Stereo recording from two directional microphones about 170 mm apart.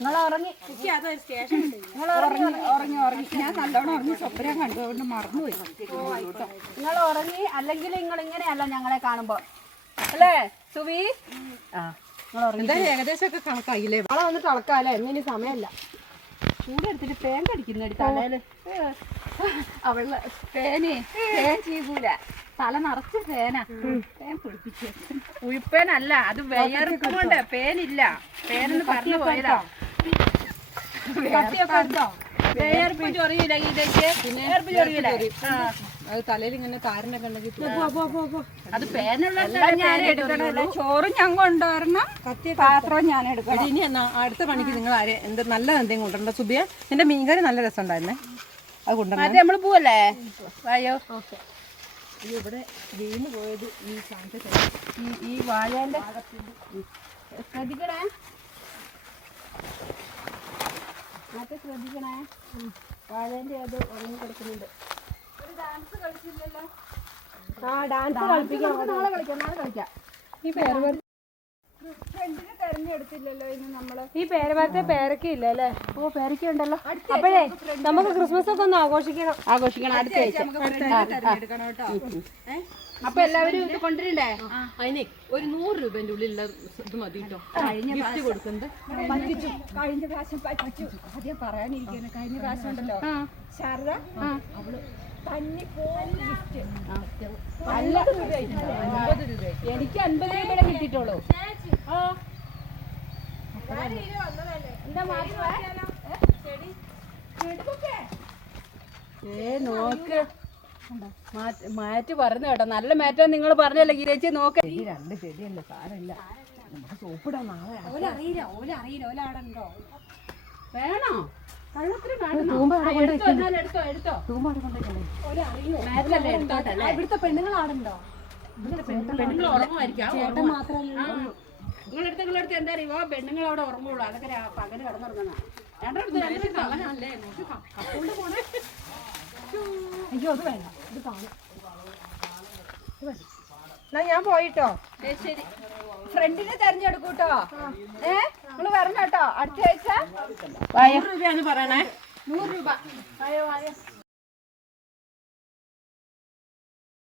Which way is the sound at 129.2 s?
90° left.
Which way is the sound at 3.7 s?
5° left (ahead or behind).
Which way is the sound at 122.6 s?
10° left (ahead or behind).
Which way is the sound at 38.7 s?
Centre (ahead or behind).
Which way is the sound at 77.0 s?
10° right (ahead or behind).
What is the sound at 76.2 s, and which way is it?
Speech, 25° left (ahead or behind).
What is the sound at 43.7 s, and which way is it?
Speech, 25° left (ahead or behind).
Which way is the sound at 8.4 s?
Centre (ahead or behind).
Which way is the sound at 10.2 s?
15° right (ahead or behind).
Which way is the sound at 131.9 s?
45° left (ahead or behind).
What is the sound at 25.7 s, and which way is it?
Speech, 10° left (ahead or behind).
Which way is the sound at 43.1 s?
30° right (ahead or behind).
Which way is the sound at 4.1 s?
20° left (ahead or behind).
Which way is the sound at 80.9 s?
30° right (ahead or behind).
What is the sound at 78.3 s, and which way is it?
Speech, 30° right (ahead or behind).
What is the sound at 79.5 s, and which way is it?
Speech, 10° right (ahead or behind).